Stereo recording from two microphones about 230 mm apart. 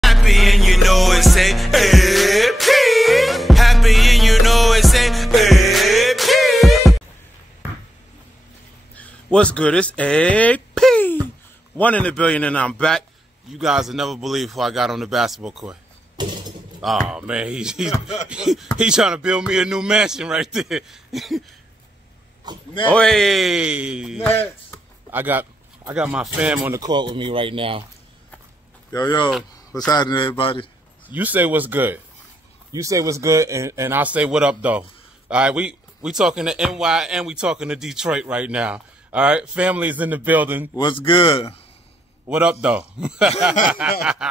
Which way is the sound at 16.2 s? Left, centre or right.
Centre.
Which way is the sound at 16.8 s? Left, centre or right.
Centre.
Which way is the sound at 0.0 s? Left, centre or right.
Centre.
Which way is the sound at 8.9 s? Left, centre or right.
Centre.